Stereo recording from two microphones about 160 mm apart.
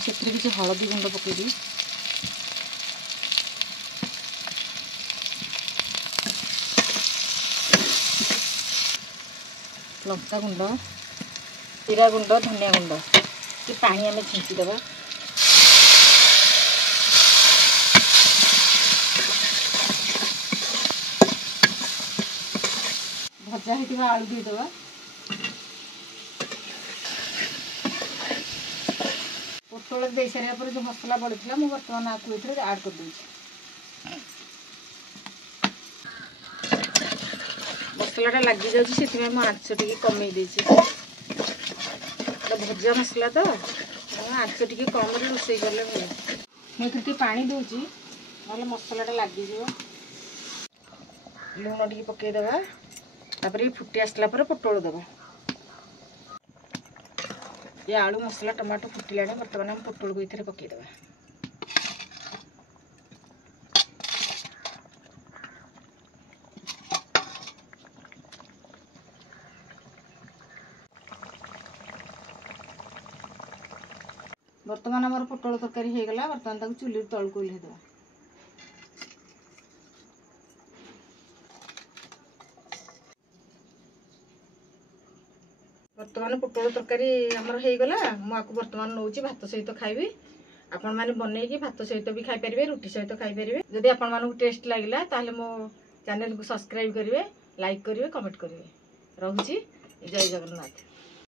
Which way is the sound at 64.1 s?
50° left (ahead or behind).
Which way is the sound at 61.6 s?
60° left (ahead or behind).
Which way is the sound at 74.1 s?
30° left (ahead or behind).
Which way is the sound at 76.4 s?
25° left (ahead or behind).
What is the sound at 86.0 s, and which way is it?
A woman's voice, 10° left (ahead or behind).